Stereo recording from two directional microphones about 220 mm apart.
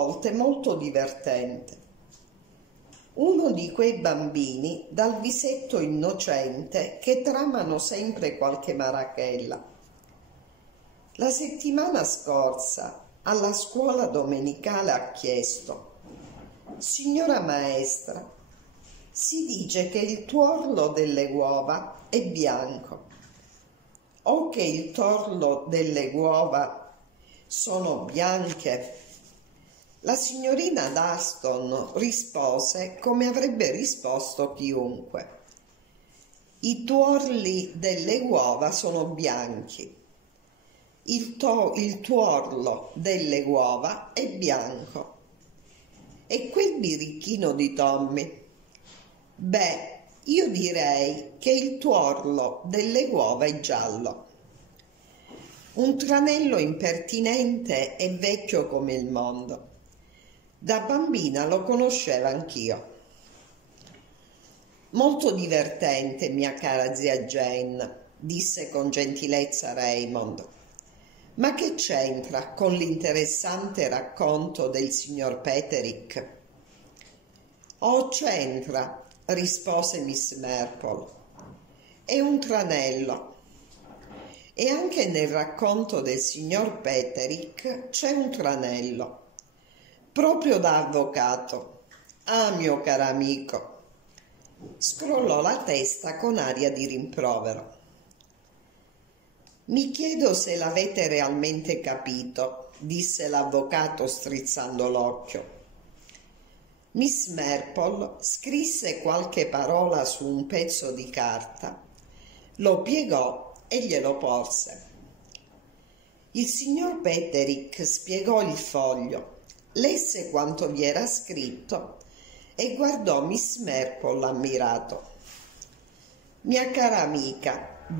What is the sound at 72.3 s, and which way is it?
Speech, 45° right (ahead or behind).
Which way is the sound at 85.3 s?
45° right (ahead or behind).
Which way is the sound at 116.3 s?
50° right (ahead or behind).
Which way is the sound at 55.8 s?
45° right (ahead or behind).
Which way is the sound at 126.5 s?
45° right (ahead or behind).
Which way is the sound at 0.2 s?
45° right (ahead or behind).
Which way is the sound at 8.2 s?
45° right (ahead or behind).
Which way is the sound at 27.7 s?
50° right (ahead or behind).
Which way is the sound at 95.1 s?
45° right (ahead or behind).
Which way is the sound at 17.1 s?
50° right (ahead or behind).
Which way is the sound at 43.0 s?
45° right (ahead or behind).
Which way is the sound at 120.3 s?
45° right (ahead or behind).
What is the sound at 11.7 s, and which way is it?
A woman's voice, 50° right (ahead or behind).